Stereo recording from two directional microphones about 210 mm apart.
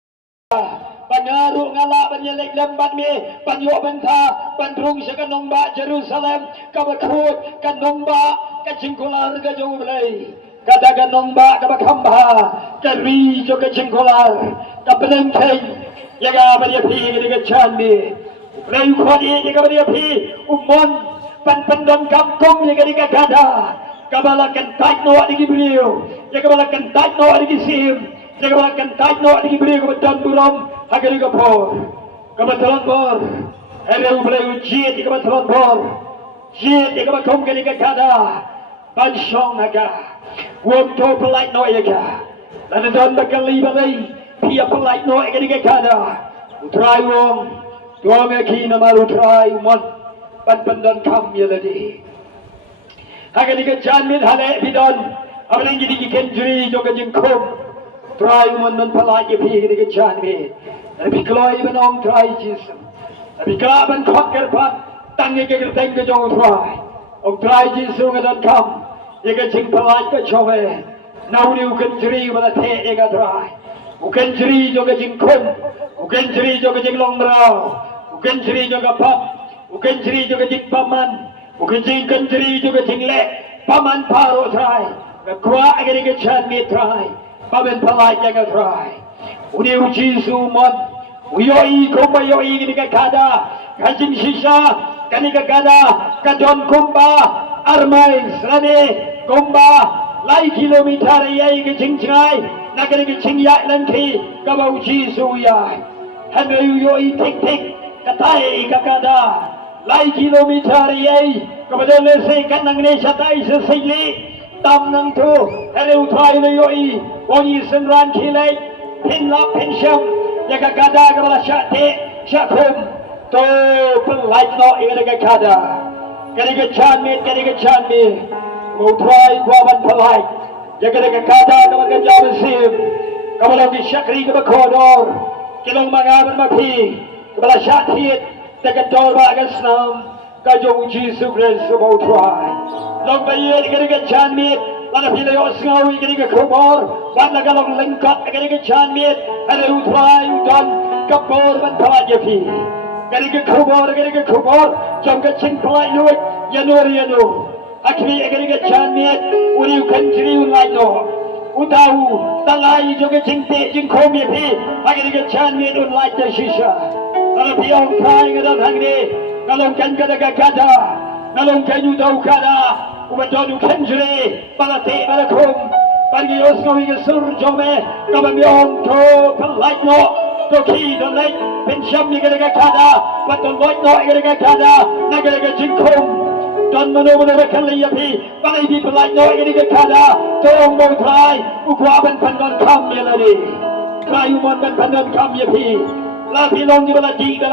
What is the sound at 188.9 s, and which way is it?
A man's voice, 35° right (ahead or behind).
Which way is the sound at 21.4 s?
35° right (ahead or behind).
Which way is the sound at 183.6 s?
30° right (ahead or behind).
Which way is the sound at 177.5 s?
30° right (ahead or behind).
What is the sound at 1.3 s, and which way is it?
A man's voice, 30° right (ahead or behind).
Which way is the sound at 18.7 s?
35° right (ahead or behind).